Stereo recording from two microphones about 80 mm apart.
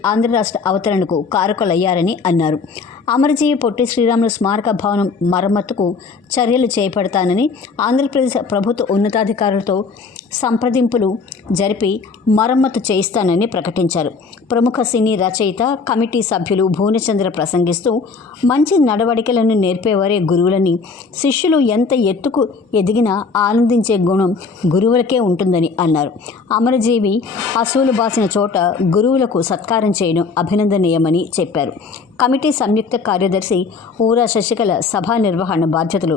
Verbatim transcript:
ఆంధ్ర రాష్ట్ర అవతరణకు కారకులయ్యారని అన్నారు. అమరజీవి పొట్టి శ్రీరాములు స్మారక భవనం మరమ్మతుకు చర్యలు చేపడతానని, ఆంధ్రప్రదేశ్ ప్రభుత్వ ఉన్నతాధికారులతో సంప్రదింపులు జరిపి మరమ్మతు చేయిస్తానని ప్రకటించారు. ప్రముఖ సినీ రచయిత, కమిటీ సభ్యులు భువనచంద్ర ప్రసంగిస్తూ, మంచి నడవడికలను నేర్పేవారే గురువులని, శిష్యులు ఎంత ఎత్తుకు ఎదిగినా ఆనందించే గుణం గురువులకే ఉంటుందని అన్నారు. అమరజీవి అసూలు బాసిన చోట గురువులకు సత్కారం చేయడం అభినందనీయమని చెప్పారు. కమిటీ సంయుక్త కార్యదర్శి ఊరా శశికళ సభా నిర్వహణ బాధ్యతలు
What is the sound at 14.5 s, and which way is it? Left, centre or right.
A woman's voice, left.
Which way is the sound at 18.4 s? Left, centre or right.
Left.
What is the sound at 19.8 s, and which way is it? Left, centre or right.
Speech, left.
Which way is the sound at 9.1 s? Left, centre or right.
Left.